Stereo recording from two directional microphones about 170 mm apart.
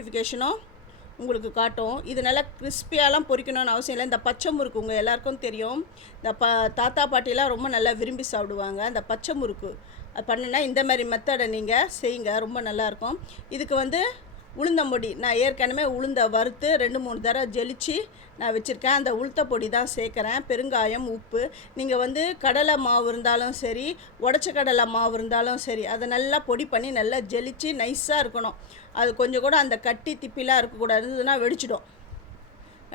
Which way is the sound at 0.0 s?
35° left (ahead or behind).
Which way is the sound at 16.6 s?
40° left (ahead or behind).